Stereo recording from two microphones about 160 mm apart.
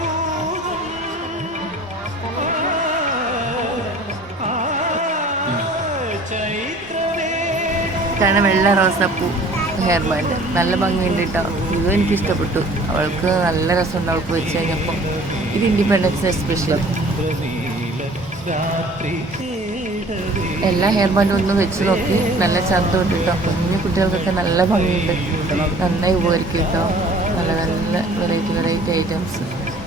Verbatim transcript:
ഇതാണ് വെള്ള റോസാപ്പൂ ഹെയർ ബാൻഡ്. നല്ല ഭംഗിയുണ്ട് കേട്ടോ. ഇതും എനിക്ക് ഇഷ്ടപ്പെട്ടു. അവൾക്ക് നല്ല രസമുണ്ട് അവൾക്ക് വെച്ച് കഴിഞ്ഞപ്പോൾ. ഇത് ഇൻഡിപെൻഡൻസ് ഡേ സ്പെഷ്യൽ. എല്ലാ ഹെയർ ബാൻഡും ഒന്ന് വെച്ച് നോക്കി. നല്ല ചന്തമുണ്ട് കേട്ടോ. കുഞ്ഞു കുട്ടികൾക്കൊക്കെ നല്ല ഭംഗിയുണ്ട്. നന്നായി ഉപകരിക്കും കേട്ടോ. നല്ല നല്ല വെറൈറ്റി വെറൈറ്റി ഐറ്റംസ്.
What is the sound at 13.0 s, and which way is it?
Speech, 20° right (ahead or behind).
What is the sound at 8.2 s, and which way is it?
Speech, 15° right (ahead or behind).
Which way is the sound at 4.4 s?
50° right (ahead or behind).